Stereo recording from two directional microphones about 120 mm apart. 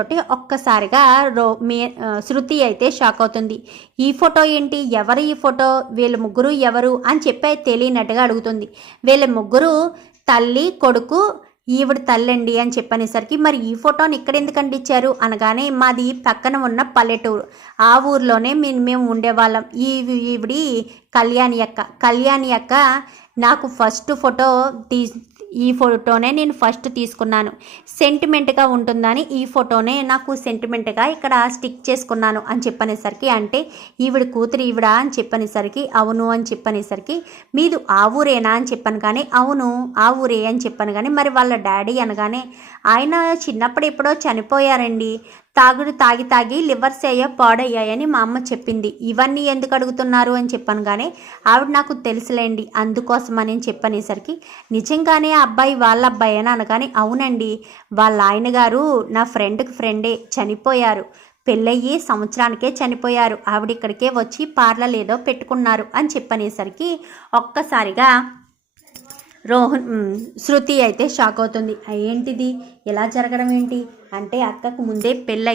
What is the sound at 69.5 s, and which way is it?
A woman's voice, 20° right (ahead or behind).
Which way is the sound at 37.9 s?
30° right (ahead or behind).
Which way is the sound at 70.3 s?
50° right (ahead or behind).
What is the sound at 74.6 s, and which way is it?
A woman's voice, 20° right (ahead or behind).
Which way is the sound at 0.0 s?
40° right (ahead or behind).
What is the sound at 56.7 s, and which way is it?
A woman's voice, 30° right (ahead or behind).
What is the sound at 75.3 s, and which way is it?
Speech, 5° right (ahead or behind).